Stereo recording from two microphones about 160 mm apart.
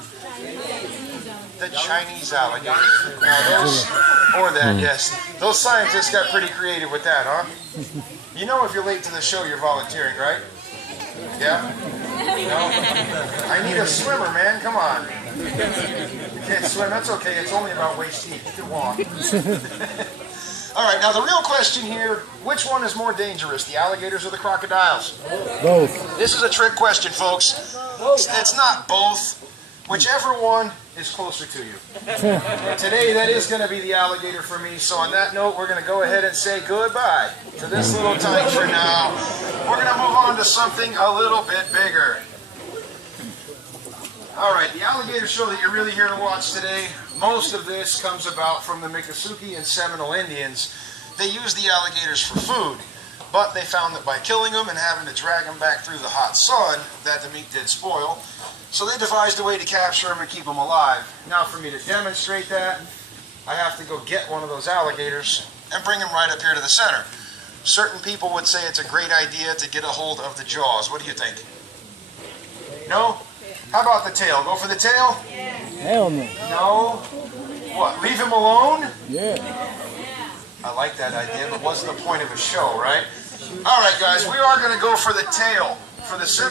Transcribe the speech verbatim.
The Chinese alligator. Now those, or that, yes. Those scientists got pretty creative with that, huh? You know if you're late to the show, you're volunteering, right? Yeah? No? I need a swimmer, man. Come on. You can't swim. That's okay. It's only about waist deep. You can walk. All right, now the real question here, which one is more dangerous, the alligators or the crocodiles? Both. This is a trick question, folks. It's, it's not both. Whichever one is closer to you. Today, that is going to be the alligator for me. So on that note, we're going to go ahead and say goodbye to this little tyke for now. We're going to move on to something a little bit bigger. All right, the alligator show that you're really here to watch today, most of this comes about from the Miccosukee and Seminole Indians. They use the alligators for food, but they found that by killing them and having to drag them back through the hot sun, that the meat did spoil. So they devised a way to capture them and keep them alive. Now for me to demonstrate that, I have to go get one of those alligators and bring them right up here to the center. Certain people would say it's a great idea to get a hold of the jaws. What do you think? No? How about the tail? Go for the tail? Yeah. Hell no. No? What, leave him alone? Yeah. I like that idea, but what's the point of a show, right? All right, guys, we are going to go for the tail. For the simple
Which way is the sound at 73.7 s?
10° left (ahead or behind).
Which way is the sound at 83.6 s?
10° left (ahead or behind).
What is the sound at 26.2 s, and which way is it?
A woman's voice, 5° right (ahead or behind).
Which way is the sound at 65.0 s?
Centre (ahead or behind).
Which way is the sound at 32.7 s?
10° left (ahead or behind).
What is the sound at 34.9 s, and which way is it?
A woman's voice, 5° left (ahead or behind).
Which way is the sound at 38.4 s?
Centre (ahead or behind).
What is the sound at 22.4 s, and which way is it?
Speech, centre (ahead or behind).